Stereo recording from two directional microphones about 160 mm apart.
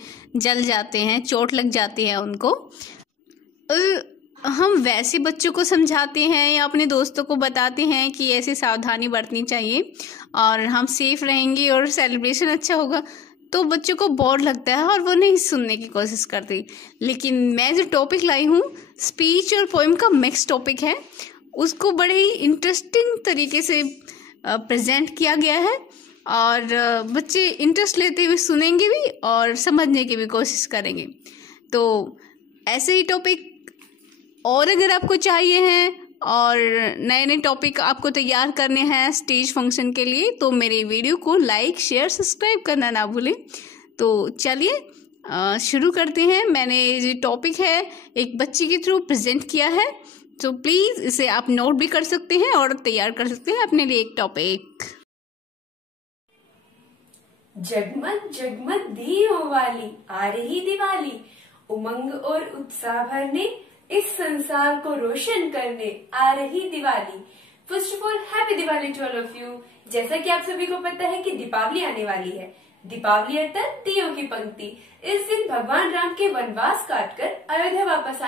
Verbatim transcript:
जल जाते हैं, चोट लग जाती है उनको। हम वैसे बच्चों को समझाते हैं या अपने दोस्तों को बताते हैं कि ऐसी सावधानी बरतनी चाहिए और हम सेफ रहेंगे और सेलिब्रेशन अच्छा होगा, तो बच्चों को बोर लगता है और वो नहीं सुनने की कोशिश करते। लेकिन मैं जो टॉपिक लाई हूँ स्पीच और पोएम का मिक्स टॉपिक है, उसको बड़े ही इंटरेस्टिंग तरीके से प्रेजेंट किया गया है और बच्चे इंटरेस्ट लेते हुए सुनेंगे भी और समझने की भी कोशिश करेंगे। तो ऐसे ही टॉपिक और अगर आपको चाहिए हैं और नए नए टॉपिक आपको तैयार करने हैं स्टेज फंक्शन के लिए, तो मेरे वीडियो को लाइक शेयर सब्सक्राइब करना ना भूलें। तो चलिए शुरू करते हैं। मैंने ये टॉपिक है एक बच्ची के थ्रू प्रेजेंट किया है, तो प्लीज़ इसे आप नोट भी कर सकते हैं और तैयार कर सकते हैं अपने लिए एक टॉपिक। जगमग जगमग दियों वाली आ रही दिवाली, उमंग और उत्साह भरने इस संसार को रोशन करने आ रही Diwali. First of all happy Diwali to all of you. जैसा कि आप सभी को पता है कि दीपावली आने वाली है। दीपावली अर्थात दियों की पंक्ति। इस दिन भगवान राम के वनवास काटकर अयोध्या वापस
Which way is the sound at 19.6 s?
25° left (ahead or behind).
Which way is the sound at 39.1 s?
20° left (ahead or behind).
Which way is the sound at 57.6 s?
10° right (ahead or behind).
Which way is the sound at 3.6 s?
15° left (ahead or behind).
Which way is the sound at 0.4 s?
20° left (ahead or behind).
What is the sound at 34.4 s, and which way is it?
A woman's voice, 25° left (ahead or behind).